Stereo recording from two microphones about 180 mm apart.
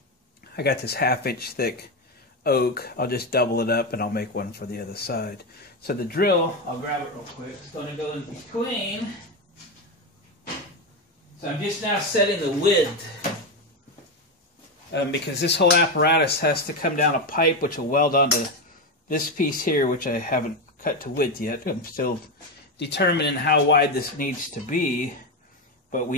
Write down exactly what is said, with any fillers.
I got this half inch thick oak. I'll just double it up and I'll make one for the other side. So the drill, I'll grab it real quick. It's going to go in between. So I'm just now setting the width um, because this whole apparatus has to come down a pipe which will weld onto this piece here, which I haven't cut to width yet. I'm still determining how wide this needs to be, but we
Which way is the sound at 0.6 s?
65° left (ahead or behind).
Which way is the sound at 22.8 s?
70° left (ahead or behind).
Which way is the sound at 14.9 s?
70° left (ahead or behind).